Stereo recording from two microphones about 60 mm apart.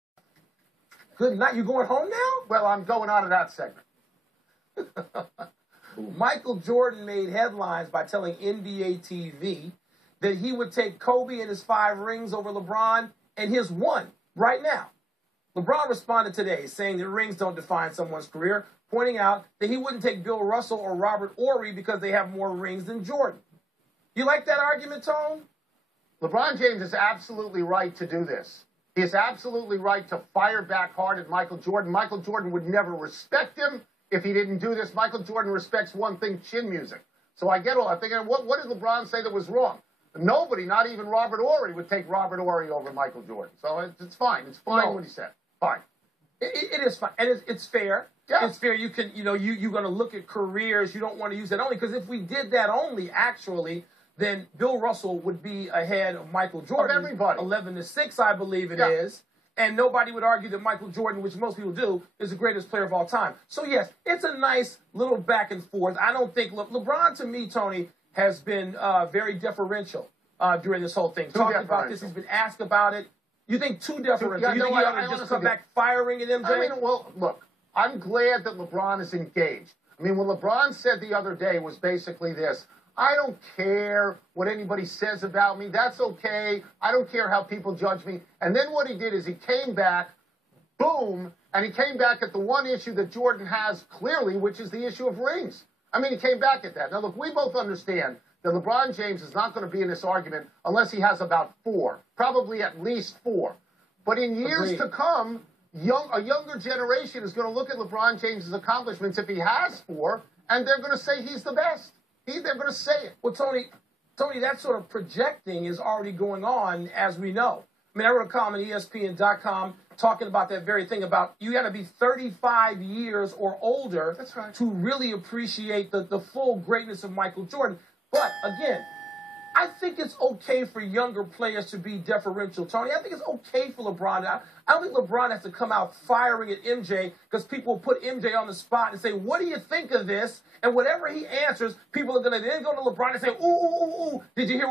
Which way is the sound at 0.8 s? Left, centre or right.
Centre.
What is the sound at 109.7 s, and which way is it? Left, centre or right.
Speech, centre.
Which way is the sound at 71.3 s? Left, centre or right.
Centre.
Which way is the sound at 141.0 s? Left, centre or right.
Centre.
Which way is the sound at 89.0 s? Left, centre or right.
Centre.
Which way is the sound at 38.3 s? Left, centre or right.
Centre.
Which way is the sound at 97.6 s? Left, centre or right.
Centre.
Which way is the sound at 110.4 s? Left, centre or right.
Centre.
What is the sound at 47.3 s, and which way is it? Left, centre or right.
A man's voice, centre.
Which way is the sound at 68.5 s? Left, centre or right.
Centre.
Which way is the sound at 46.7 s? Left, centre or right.
Centre.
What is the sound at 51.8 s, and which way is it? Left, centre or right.
A man's voice, centre.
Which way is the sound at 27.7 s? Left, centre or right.
Centre.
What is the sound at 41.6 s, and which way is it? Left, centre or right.
A man's voice, centre.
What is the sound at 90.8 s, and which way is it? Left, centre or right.
Speech, centre.